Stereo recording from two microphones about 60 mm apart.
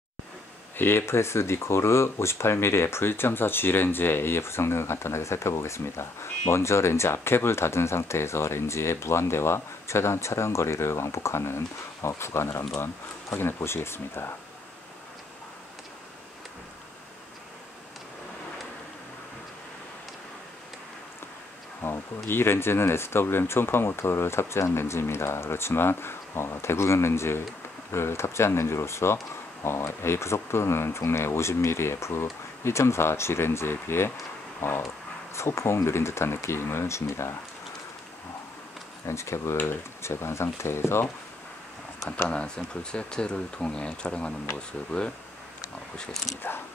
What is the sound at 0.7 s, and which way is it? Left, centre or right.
Speech, left.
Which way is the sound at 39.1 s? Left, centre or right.
Left.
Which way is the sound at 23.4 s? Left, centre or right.
Left.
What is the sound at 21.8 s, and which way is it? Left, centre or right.
Speech, left.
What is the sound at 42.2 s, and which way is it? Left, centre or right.
Speech, centre.